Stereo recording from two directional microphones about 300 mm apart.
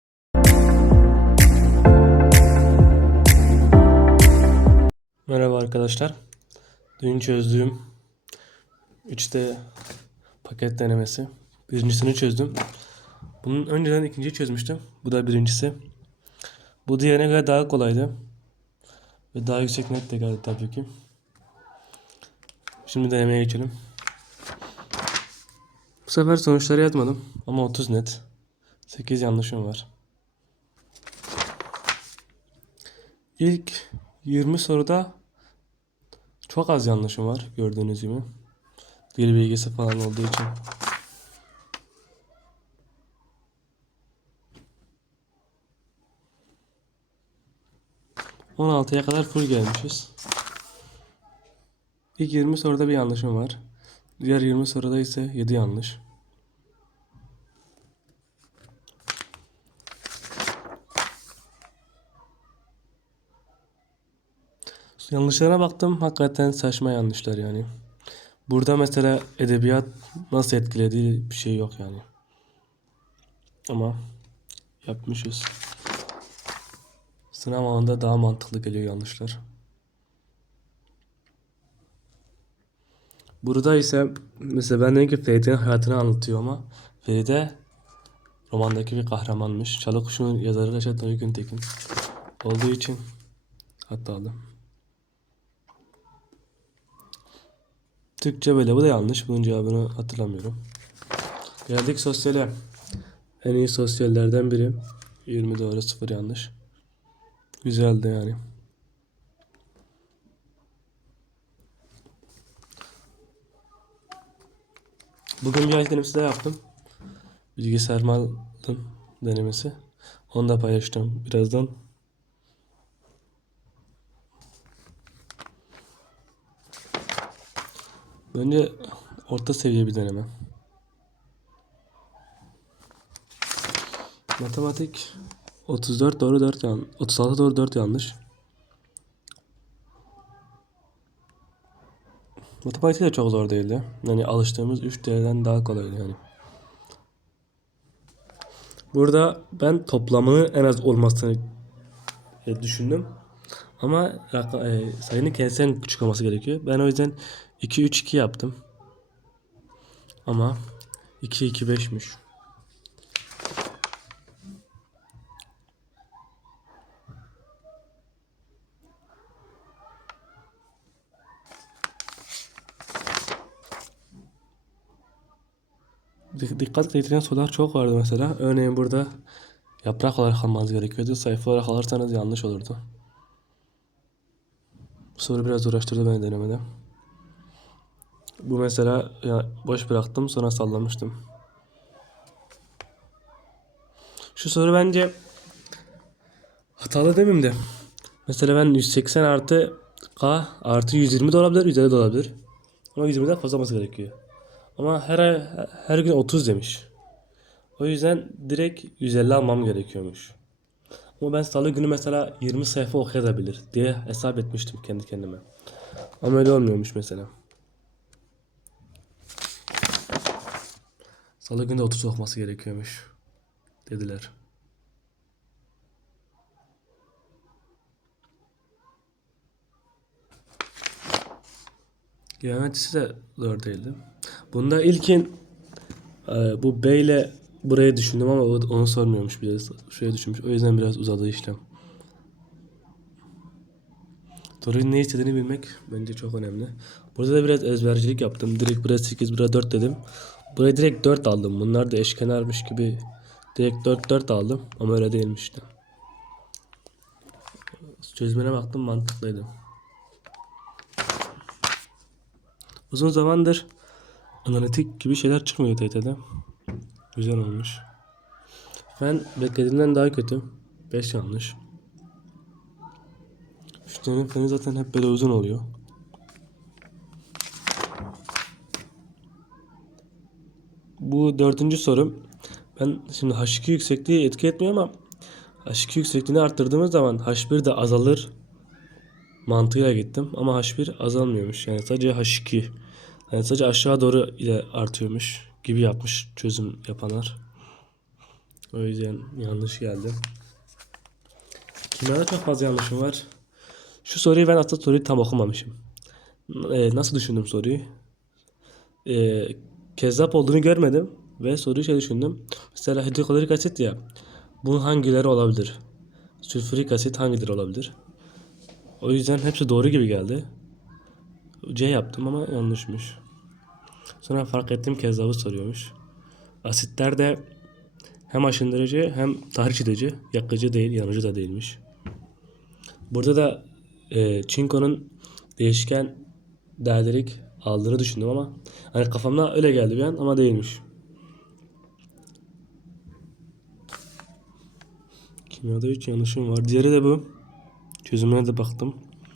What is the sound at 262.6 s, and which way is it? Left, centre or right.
Speech, right.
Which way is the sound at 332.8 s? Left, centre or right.
Right.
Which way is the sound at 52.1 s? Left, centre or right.
Right.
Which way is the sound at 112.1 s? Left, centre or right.
Centre.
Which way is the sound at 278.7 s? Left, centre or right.
Right.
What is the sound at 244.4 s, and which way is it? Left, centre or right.
Speech, right.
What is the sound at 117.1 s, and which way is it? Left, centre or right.
A man's voice, right.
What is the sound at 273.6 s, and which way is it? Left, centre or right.
Speech, right.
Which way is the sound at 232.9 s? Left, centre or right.
Right.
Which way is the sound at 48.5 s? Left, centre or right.
Centre.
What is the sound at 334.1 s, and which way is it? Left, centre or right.
A man's voice, right.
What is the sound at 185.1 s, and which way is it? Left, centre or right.
Speech, centre.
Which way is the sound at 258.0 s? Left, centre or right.
Right.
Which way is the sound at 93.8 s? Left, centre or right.
Right.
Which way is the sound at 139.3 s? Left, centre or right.
Right.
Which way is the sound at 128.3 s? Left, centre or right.
Right.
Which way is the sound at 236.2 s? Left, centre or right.
Right.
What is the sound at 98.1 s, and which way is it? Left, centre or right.
A man's voice, right.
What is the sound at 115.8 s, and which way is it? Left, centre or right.
A man's voice, right.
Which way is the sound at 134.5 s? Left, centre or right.
Right.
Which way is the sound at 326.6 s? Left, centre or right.
Right.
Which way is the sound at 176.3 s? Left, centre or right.
Right.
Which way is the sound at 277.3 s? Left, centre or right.
Centre.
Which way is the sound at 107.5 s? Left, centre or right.
Right.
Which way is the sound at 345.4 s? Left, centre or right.
Centre.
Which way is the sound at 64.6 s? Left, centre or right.
Right.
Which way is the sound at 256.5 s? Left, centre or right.
Right.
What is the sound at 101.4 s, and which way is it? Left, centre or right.
A man's voice, centre.